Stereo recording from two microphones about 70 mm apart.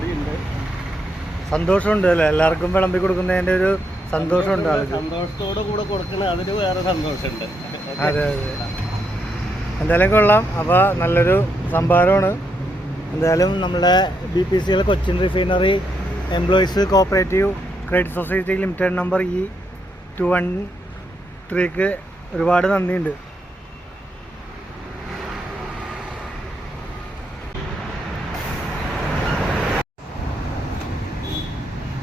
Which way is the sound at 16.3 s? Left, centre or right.
Left.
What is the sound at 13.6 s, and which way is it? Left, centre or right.
Speech, left.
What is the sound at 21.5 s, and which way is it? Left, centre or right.
Speech, centre.